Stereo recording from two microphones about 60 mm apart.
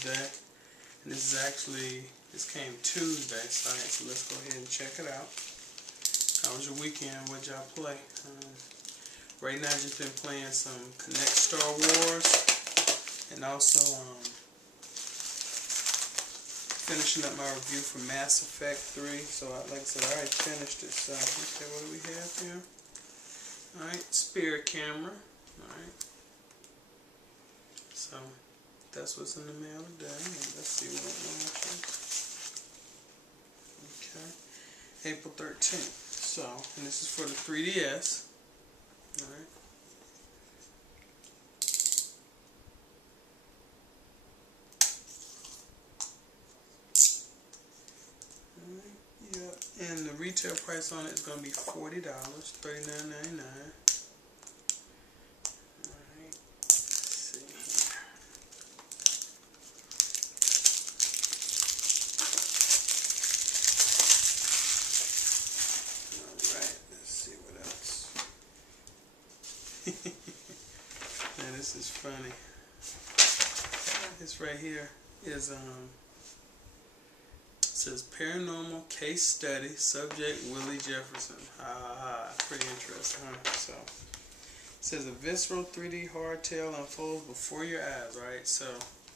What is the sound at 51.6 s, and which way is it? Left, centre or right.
Speech, centre.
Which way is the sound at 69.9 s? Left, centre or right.
Centre.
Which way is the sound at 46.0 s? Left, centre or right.
Centre.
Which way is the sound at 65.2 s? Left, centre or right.
Centre.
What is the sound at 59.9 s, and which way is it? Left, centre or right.
Crumpling, centre.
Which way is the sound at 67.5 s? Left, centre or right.
Centre.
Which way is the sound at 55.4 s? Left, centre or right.
Centre.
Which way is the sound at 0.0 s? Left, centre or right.
Centre.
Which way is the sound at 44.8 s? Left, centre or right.
Centre.